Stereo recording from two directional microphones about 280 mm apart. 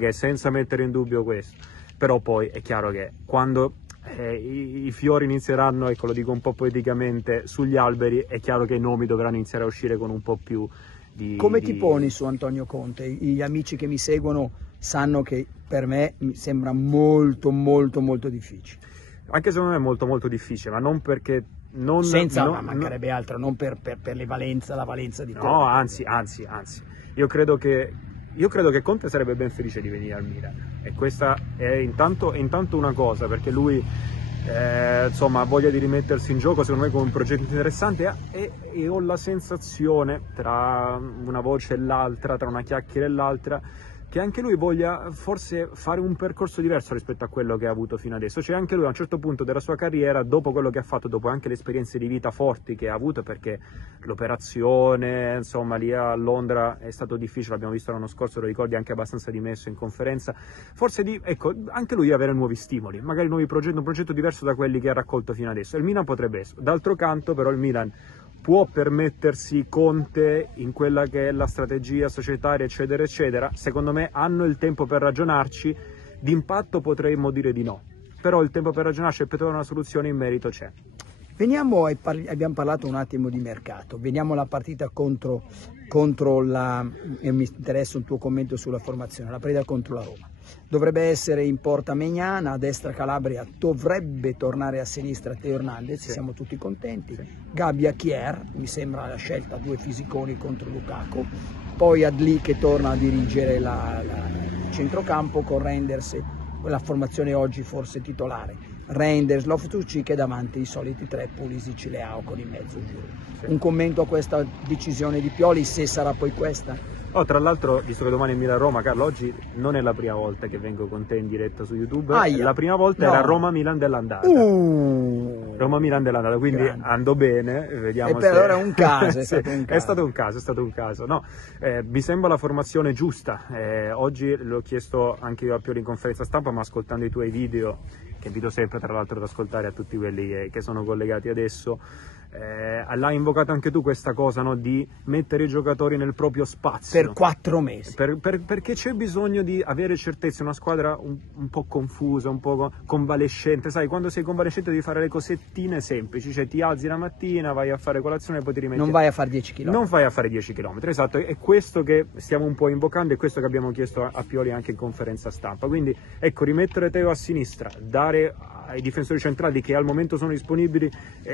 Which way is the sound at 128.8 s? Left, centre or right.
Centre.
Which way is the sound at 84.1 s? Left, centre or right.
Centre.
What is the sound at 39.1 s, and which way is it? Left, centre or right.
Speech, centre.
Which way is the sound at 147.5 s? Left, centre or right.
Centre.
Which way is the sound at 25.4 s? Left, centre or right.
Centre.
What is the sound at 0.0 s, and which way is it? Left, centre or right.
Speech, centre.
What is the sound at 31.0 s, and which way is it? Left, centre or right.
Speech, centre.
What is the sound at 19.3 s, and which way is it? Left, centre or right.
Speech, centre.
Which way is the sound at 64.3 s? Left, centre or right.
Centre.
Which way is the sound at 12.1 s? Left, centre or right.
Centre.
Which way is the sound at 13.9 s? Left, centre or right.
Centre.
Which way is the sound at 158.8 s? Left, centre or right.
Centre.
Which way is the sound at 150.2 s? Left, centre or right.
Centre.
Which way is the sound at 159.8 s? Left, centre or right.
Centre.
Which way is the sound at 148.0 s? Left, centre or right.
Centre.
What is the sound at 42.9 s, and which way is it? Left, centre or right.
A man's voice, centre.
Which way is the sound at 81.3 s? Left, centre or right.
Centre.